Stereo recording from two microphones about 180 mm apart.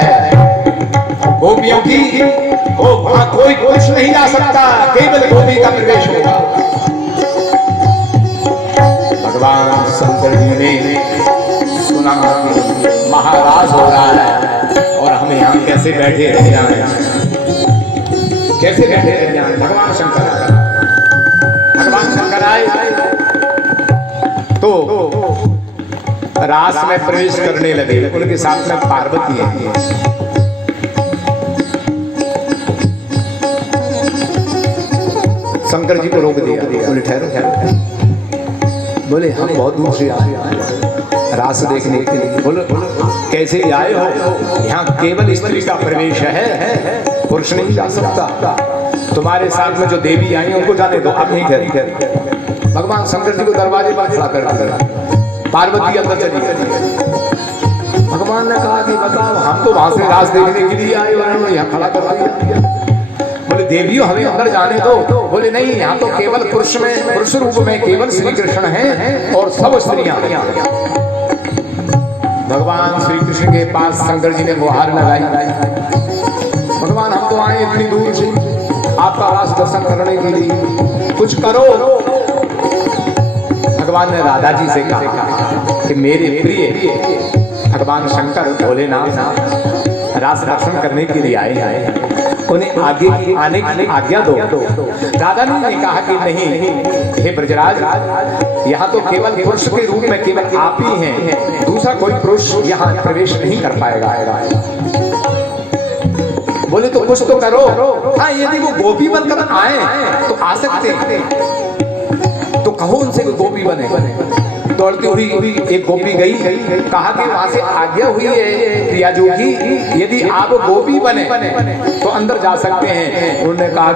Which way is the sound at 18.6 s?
60° left (ahead or behind).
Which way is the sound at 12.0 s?
20° left (ahead or behind).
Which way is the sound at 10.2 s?
20° left (ahead or behind).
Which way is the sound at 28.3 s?
Centre (ahead or behind).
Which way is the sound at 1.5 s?
20° left (ahead or behind).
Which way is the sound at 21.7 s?
10° left (ahead or behind).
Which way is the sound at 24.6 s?
5° left (ahead or behind).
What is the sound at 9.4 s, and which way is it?
Music, 20° left (ahead or behind).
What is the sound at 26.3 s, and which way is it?
A man's voice, 5° left (ahead or behind).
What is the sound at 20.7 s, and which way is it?
Music, 20° left (ahead or behind).